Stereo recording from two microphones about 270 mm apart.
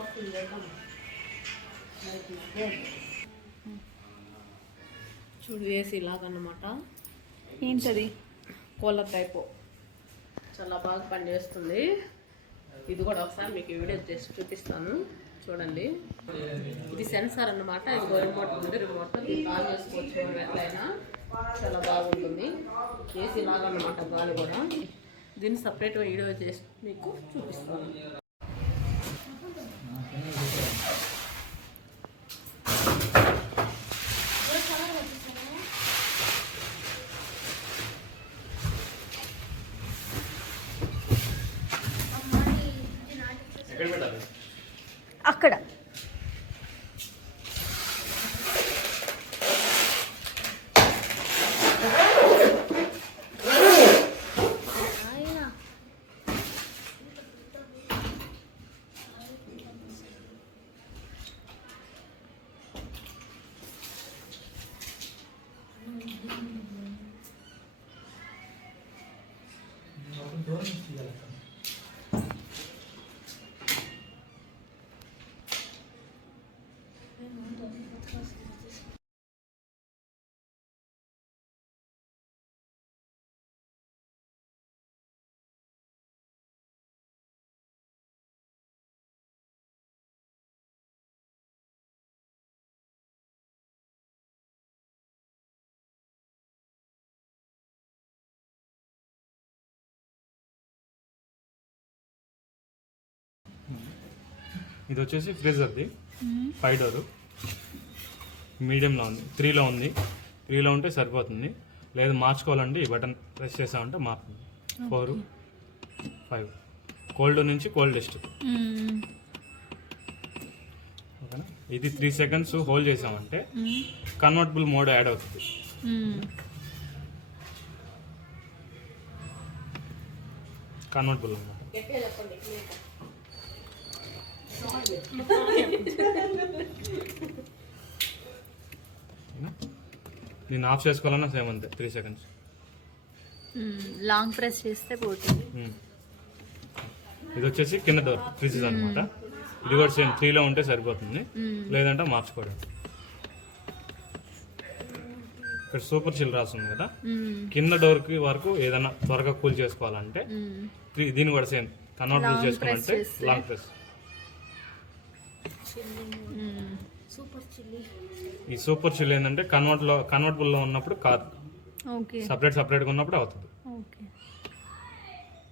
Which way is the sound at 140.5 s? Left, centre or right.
Left.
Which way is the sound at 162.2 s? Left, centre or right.
Centre.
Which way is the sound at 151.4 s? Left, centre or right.
Centre.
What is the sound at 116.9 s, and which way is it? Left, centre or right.
Speech, left.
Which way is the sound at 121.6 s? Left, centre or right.
Left.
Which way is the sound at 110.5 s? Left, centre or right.
Left.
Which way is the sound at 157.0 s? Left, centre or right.
Centre.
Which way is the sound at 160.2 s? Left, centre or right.
Centre.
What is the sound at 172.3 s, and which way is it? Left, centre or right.
A man's voice, left.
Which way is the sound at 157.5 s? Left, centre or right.
Left.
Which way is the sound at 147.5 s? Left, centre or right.
Left.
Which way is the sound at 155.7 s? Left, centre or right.
Left.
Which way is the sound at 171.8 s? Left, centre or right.
Centre.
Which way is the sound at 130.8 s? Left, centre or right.
Left.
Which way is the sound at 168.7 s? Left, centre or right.
Left.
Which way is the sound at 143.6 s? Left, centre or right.
Centre.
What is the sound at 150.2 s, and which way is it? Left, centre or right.
A man's voice, left.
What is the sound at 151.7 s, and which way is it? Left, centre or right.
A man's voice, left.